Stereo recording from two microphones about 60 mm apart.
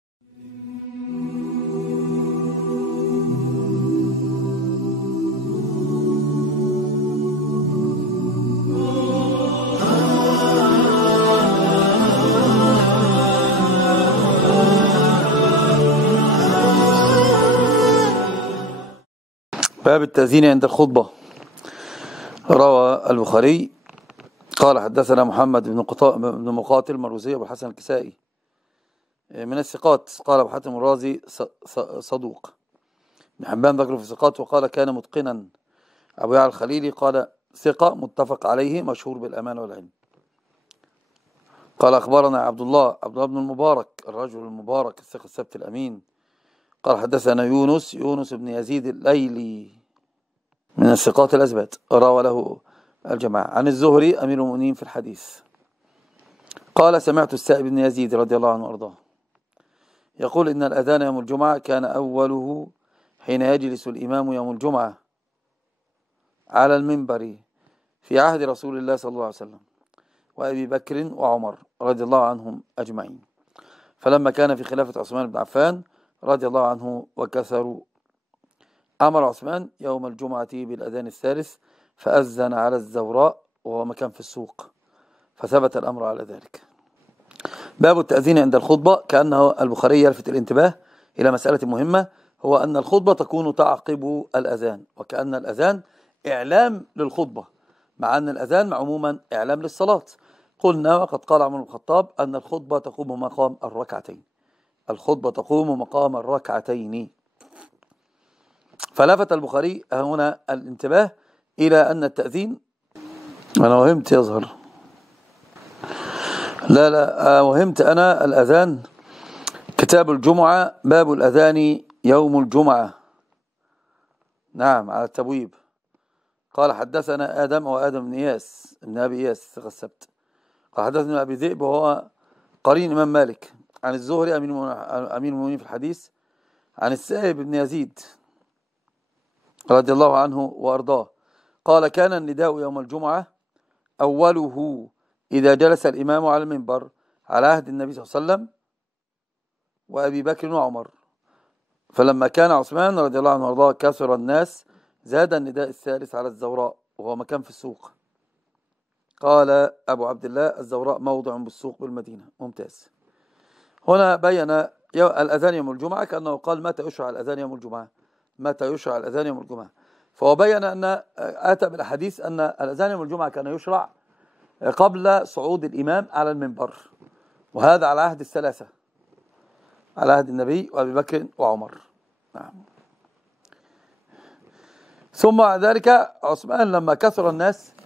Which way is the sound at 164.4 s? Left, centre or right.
Centre.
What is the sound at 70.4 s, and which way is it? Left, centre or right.
Speech, centre.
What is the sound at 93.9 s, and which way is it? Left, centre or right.
A man's voice, centre.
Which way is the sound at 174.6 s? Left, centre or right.
Centre.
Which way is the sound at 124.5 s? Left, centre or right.
Centre.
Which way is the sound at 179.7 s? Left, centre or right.
Centre.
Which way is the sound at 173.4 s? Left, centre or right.
Right.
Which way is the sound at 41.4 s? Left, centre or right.
Centre.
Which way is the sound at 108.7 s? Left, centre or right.
Centre.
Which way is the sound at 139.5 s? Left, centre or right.
Centre.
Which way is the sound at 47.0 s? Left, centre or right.
Centre.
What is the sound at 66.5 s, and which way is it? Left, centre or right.
Speech, centre.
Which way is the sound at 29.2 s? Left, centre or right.
Centre.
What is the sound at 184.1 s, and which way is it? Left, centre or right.
Speech, centre.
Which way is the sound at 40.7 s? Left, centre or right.
Centre.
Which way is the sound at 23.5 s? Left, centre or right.
Centre.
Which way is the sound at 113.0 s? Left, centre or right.
Centre.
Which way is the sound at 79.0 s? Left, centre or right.
Centre.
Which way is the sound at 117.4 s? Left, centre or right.
Centre.